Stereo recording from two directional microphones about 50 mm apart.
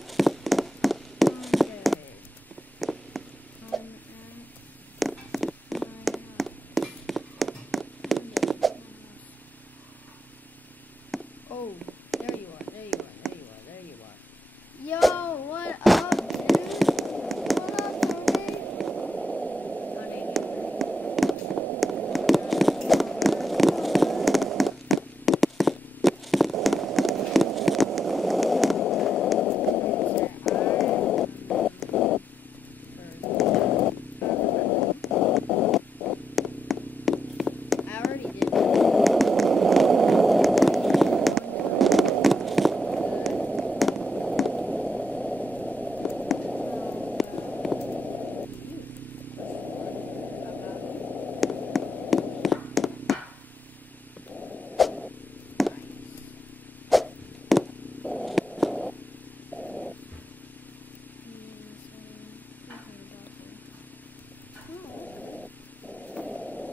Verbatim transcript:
Oh, there you are, there you are, there you are, there you are. Yo, what up, dude? What up, Tony? I already did it.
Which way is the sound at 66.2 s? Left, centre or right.
Left.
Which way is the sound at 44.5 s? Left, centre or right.
Left.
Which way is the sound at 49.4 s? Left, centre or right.
Left.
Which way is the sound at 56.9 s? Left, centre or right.
Centre.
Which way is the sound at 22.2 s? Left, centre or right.
Centre.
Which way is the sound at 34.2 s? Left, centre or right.
Left.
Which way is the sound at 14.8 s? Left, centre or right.
Left.